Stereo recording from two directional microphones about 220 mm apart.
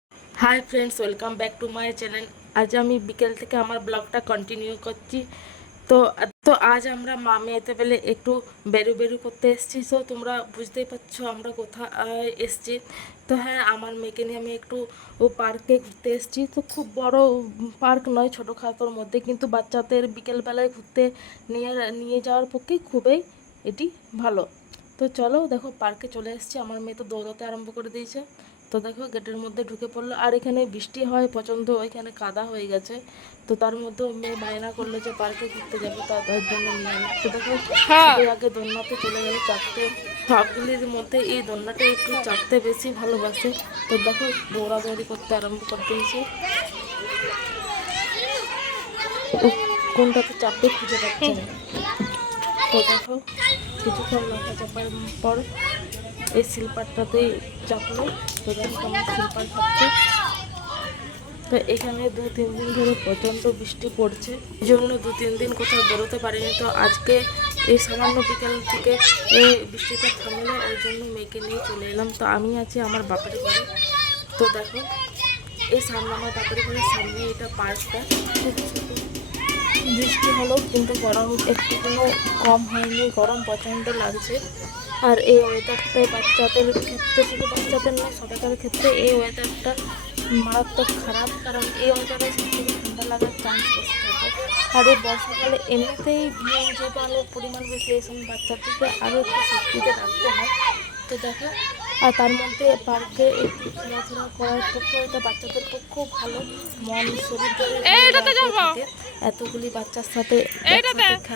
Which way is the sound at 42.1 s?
25° left (ahead or behind).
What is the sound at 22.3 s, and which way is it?
Speech, 45° left (ahead or behind).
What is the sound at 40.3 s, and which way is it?
Speech, 50° left (ahead or behind).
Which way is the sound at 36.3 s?
20° left (ahead or behind).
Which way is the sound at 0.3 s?
50° left (ahead or behind).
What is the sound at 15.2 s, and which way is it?
Speech, 45° left (ahead or behind).